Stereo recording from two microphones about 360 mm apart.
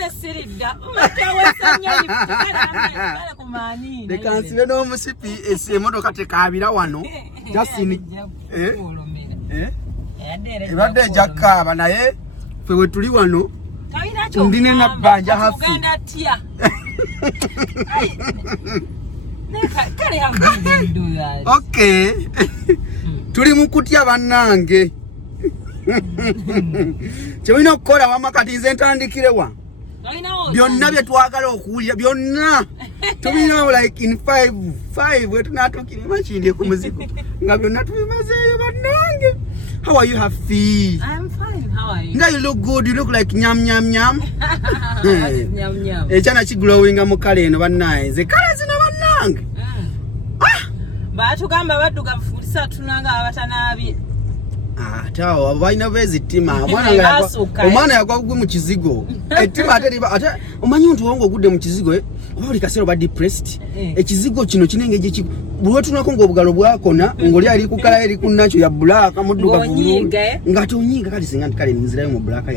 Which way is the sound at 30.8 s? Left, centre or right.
Centre.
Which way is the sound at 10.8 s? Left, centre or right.
Centre.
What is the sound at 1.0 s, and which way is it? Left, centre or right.
Speech, centre.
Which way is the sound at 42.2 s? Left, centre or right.
Centre.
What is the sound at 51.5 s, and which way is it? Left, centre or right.
Speech, centre.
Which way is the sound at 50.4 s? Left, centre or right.
Centre.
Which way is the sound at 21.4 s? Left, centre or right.
Centre.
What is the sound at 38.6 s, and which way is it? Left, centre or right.
Vehicle, centre.